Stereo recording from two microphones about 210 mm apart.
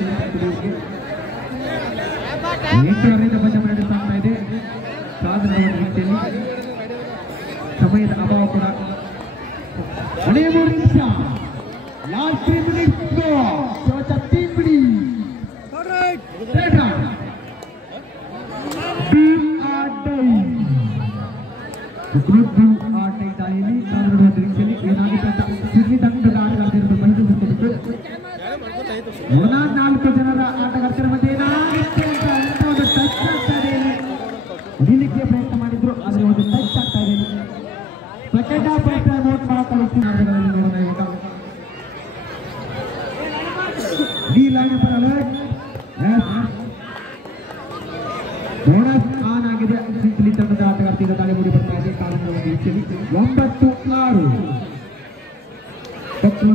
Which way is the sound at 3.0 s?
50° right (ahead or behind).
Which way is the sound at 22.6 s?
55° right (ahead or behind).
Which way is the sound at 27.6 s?
50° right (ahead or behind).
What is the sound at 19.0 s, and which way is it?
Music, 55° right (ahead or behind).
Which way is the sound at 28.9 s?
55° right (ahead or behind).